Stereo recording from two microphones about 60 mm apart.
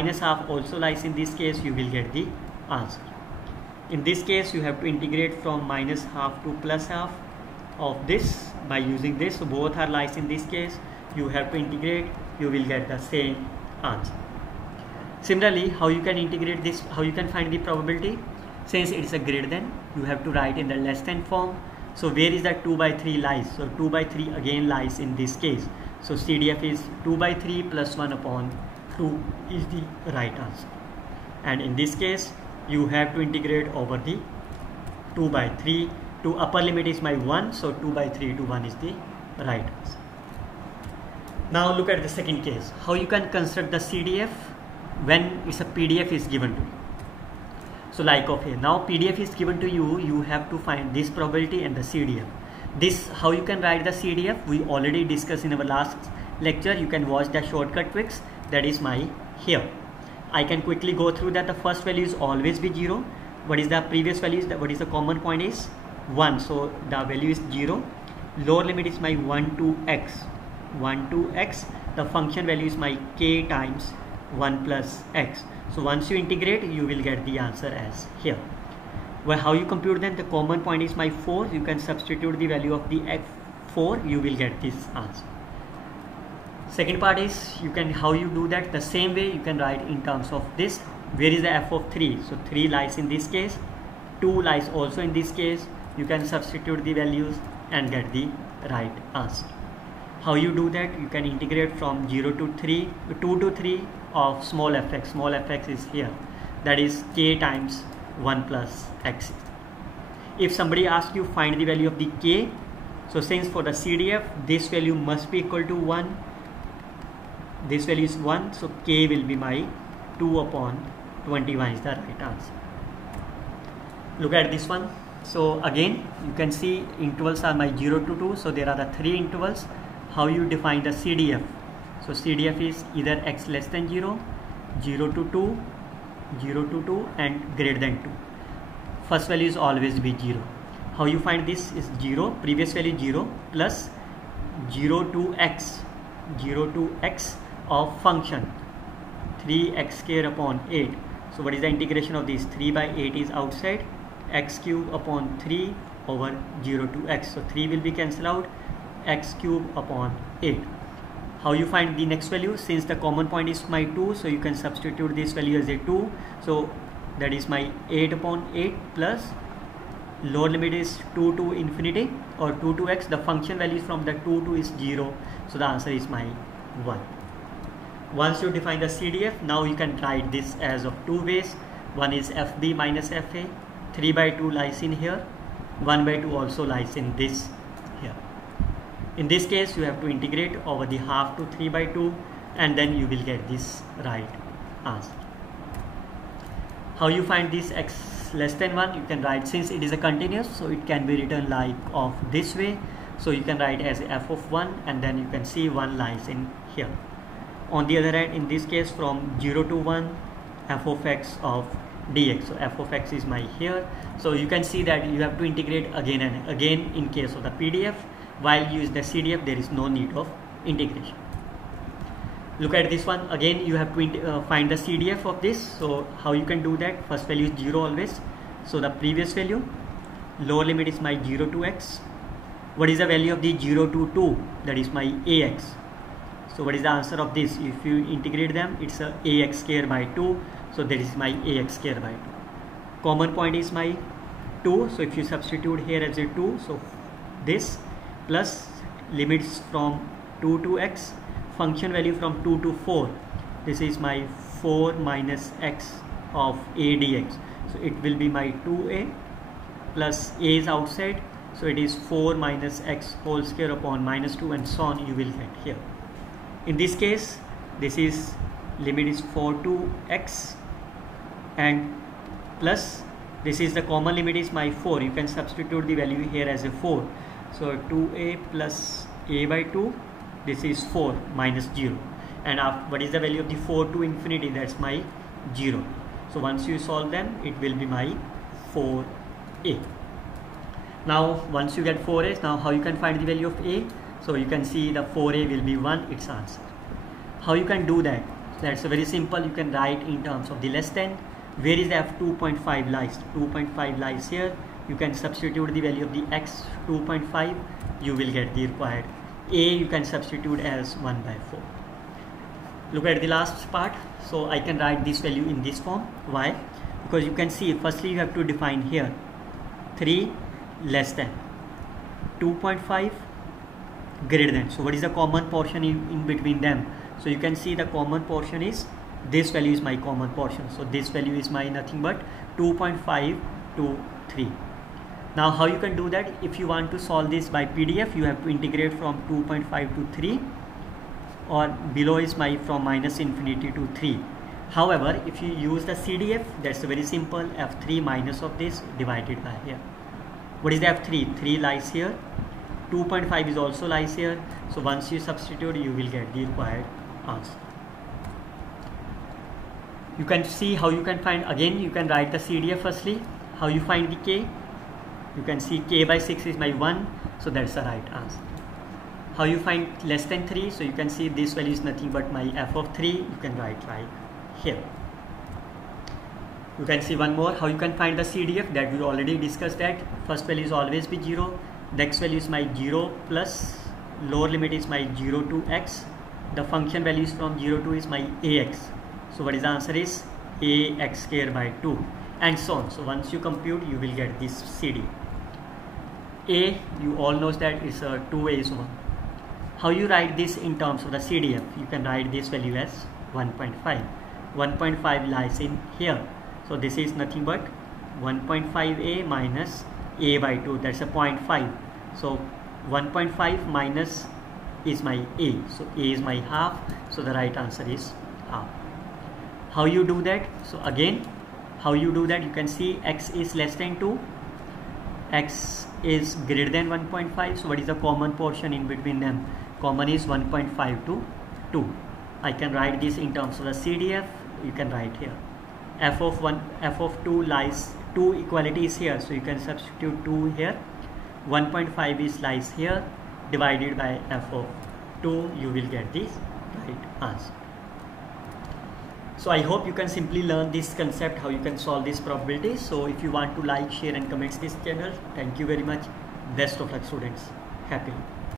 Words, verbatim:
minus half also lies in this case, you will get the answer. In this case, you have to integrate from minus half to plus half of this by using this. So both are lies in this case. You have to integrate, you will get the same answer. Similarly, how you can integrate this, how you can find the probability? Since it is a greater than, you have to write in the less than form. So where is that two by three lies? So two by three again lies in this case. So C D F is two by three plus one upon two is the right answer. And in this case, you have to integrate over the two by three. To upper limit is my one, so two by three to one is the right answer. Now look at the second case. How you can construct the C D F when it's a P D F is given to you. So like of here, now P D F is given to you, you have to find this probability and the C D F. This, how you can write the C D F, we already discussed in our last lecture. You can watch the shortcut tricks, that is my here. I can quickly go through that. The first value is always be zero. What is the previous value? What is the common point is one. So the value is zero. Lower limit is my one to x. one to x. The function value is my k times one plus x. So once you integrate, you will get the answer as here. Well, how you compute then? The common point is my four. You can substitute the value of the f four. You will get this answer. Second part is you can how you do that. The same way you can write in terms of this. Where is the f of three? So three lies in this case. two lies also in this case. You can substitute the values and get the right answer. How you do that? You can integrate from zero to three, two to three of small fx. Small fx is here. That is k times one plus x. If somebody asks you find the value of the k, so since for the C D F this value must be equal to one, this value is one, so k will be my two upon twenty-one is the right answer. Look at this one. So again you can see intervals are my zero to two, so there are the three intervals. How you define the C D F? So C D F is either x less than zero, zero to two, zero to two and greater than two. First value is always be zero. How you find this is zero, previous value zero plus zero to x, zero to x of function three x square upon eight. So what is the integration of this? three by eight is outside, x cube upon three over zero to x. So three will be cancelled out, x cube upon eight. How you find the next value? Since the common point is my two, so you can substitute this value as a two. So that is my eight upon eight plus lower limit is two to infinity or two to x. The function value from the two to is zero. So the answer is my one. Once you define the C D F, now you can write this as of two ways. One is F B minus F A. three by two lies in here. one by two also lies in this here. In this case, you have to integrate over the half to three by two and then you will get this right answer. How you find this x less than one? You can write, since it is a continuous, so it can be written like of this way. So you can write as f of one and then you can see one lies in here. On the other hand, in this case from zero to one, f of x of dx. So f of x is my here. So you can see that you have to integrate again and again in case of the P D F. While you use the C D F, there is no need of integration. Look at this one. Again, you have to uh, find the C D F of this. So how you can do that? First value is zero always. So the previous value, lower limit is my zero to x. What is the value of the zero to two? That is my ax. So what is the answer of this? If you integrate them, it's a ax square by two. So that is my ax square by two. Common point is my two. So if you substitute here as a two, so this plus limits from two to x, function value from two to four. This is my four minus x of a dx. So it will be my two a plus a is outside. So it is four minus x whole square upon minus two, and so on you will get here. In this case, this is limit is four to x, and plus this is the common limit is my four. You can substitute the value here as a four. So two a plus a by two, this is four minus zero. And after, what is the value of the four to infinity? That's my zero. So once you solve them, it will be my four a. Now once you get four a, now how you can find the value of a? So you can see the four a will be one, its answer. How you can do that? That's very simple. You can write in terms of the less than. Where is the f two point five lies? two point five lies here. You can substitute the value of the x two point five. You will get the required a. You can substitute as one by four. Look at the last part. So I can write this value in this form. Why? Because you can see, firstly you have to define here three less than two point five greater than. So what is the common portion in, in between them? So you can see the common portion is this value is my common portion. So this value is my nothing but two point five to three. Now how you can do that? If you want to solve this by P D F, you have to integrate from two point five to three, or below is my from minus infinity to three. However, if you use the C D F, that's very simple. f three minus of this divided by here. What is the f three? three lies here. two point five is also lies here. So once you substitute, you will get the required answer. You can see how you can find, again you can write the C D F firstly. How you find the k? You can see k by six is my one. So that's the right answer. How you find less than three? So you can see this value is nothing but my f of three. You can write right here. You can see one more. How you can find the C D F? That we already discussed that. First value is always be zero. Next value is my zero plus lower limit is my zero to x. The function values from zero to is my ax. So what is the answer is ax square by two, and so on. So once you compute, you will get this C D. A, you all knows that is a two a is one. How you write this in terms of the C D F? You can write this value as one point five. one point five lies in here. So this is nothing but one point five a minus a by two. That's a zero point five. So one point five minus is my a. So a is my half. So the right answer is half. How you do that? So again, how you do that? You can see x is less than two. X is greater than one point five. So what is the common portion in between them? Common is one point five to two. I can write this in terms of the C D F. You can write here. F of one, f of two lies, two equality is here. So you can substitute two here. one point five is lies here. Divided by f of two, you will get this right answer. So I hope you can simply learn this concept, how you can solve this probability. So if you want to like, share and comment this channel. Thank you very much. Best of luck students. Happy.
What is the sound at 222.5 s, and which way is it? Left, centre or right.
Speech, centre.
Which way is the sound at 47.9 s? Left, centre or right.
Centre.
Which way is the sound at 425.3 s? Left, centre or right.
Centre.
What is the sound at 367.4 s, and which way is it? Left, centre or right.
Speech, centre.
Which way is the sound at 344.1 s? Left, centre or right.
Centre.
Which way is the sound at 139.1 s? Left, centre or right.
Centre.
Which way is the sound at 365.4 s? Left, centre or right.
Centre.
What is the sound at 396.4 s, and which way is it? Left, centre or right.
Speech, centre.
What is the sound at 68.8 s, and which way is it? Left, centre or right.
Speech, centre.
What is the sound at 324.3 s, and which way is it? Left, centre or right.
Speech, centre.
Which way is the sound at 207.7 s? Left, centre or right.
Centre.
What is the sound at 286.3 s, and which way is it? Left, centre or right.
Speech, centre.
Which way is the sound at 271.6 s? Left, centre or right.
Centre.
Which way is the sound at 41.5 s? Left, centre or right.
Centre.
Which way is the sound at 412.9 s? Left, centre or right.
Centre.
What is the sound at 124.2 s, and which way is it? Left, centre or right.
Speech, centre.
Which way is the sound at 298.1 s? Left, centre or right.
Centre.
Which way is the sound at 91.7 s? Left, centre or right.
Centre.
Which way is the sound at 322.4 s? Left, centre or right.
Centre.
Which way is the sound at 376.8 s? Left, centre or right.
Centre.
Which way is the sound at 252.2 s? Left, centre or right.
Centre.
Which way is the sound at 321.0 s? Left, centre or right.
Centre.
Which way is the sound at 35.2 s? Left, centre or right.
Centre.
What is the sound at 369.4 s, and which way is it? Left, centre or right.
Speech, centre.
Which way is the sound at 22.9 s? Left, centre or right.
Centre.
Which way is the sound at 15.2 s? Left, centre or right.
Centre.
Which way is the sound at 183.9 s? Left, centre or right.
Centre.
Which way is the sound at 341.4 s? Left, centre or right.
Centre.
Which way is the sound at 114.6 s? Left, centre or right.
Centre.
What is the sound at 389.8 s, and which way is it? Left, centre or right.
Speech, centre.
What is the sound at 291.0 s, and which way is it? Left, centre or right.
Speech, centre.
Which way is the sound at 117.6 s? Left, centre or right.
Centre.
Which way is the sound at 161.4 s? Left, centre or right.
Centre.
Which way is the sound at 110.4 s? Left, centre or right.
Centre.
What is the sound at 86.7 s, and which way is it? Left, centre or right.
Speech, centre.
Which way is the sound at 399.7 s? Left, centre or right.
Centre.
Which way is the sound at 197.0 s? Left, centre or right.
Centre.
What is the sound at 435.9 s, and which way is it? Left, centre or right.
Speech, centre.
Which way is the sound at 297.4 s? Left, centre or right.
Centre.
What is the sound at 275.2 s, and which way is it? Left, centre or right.
Speech, centre.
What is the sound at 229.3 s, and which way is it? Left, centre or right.
Speech, centre.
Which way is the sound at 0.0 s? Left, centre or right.
Centre.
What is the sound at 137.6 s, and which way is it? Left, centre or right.
Speech, centre.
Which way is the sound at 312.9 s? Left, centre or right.
Centre.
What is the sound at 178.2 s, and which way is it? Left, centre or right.
Speech, centre.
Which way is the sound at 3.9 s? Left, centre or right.
Centre.